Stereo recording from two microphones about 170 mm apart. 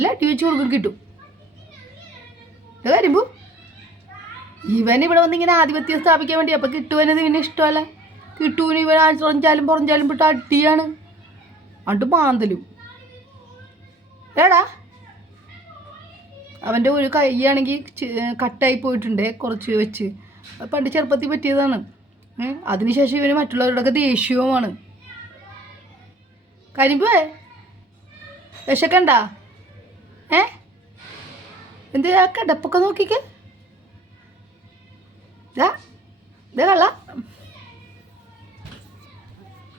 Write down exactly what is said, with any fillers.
അല്ല ടി വെച്ച് കൊടുക്കും കിട്ടും. ഇത് വരുമ്പോൾ ഇവൻ ഇവിടെ വന്നിങ്ങനെ ആധിപത്യം സ്ഥാപിക്കാൻ വേണ്ടി അപ്പം കിട്ടുവനത് ഇവന് ഇഷ്ടമല്ല. കിട്ടുവിന് ഇവൻ ആഴ്ചാലും പുറഞ്ചാലും വിട്ട് അടിയാണ് അണ്ട് മാന്തലും. ഏടാ അവൻ്റെ ഒരു കൈയാണെങ്കിൽ കട്ടായി പോയിട്ടുണ്ട് കുറച്ച് വെച്ച്. പണ്ട് ചെറുപ്പത്തിൽ പറ്റിയതാണ്. അതിനുശേഷം ഇവന് മറ്റുള്ളവരോടൊക്കെ ദേഷ്യവുമാണ്. കരിമ്പേ വിശക്കണ്ട ഏ എന്ത് ആ കിടപ്പൊക്കെ നോക്കിക്കേ. ഇതാ ഇതാ കള്ള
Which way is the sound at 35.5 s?
15° right (ahead or behind).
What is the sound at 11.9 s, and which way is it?
Speech, 15° right (ahead or behind).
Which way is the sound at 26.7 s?
15° right (ahead or behind).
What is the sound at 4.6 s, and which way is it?
Speech, 15° right (ahead or behind).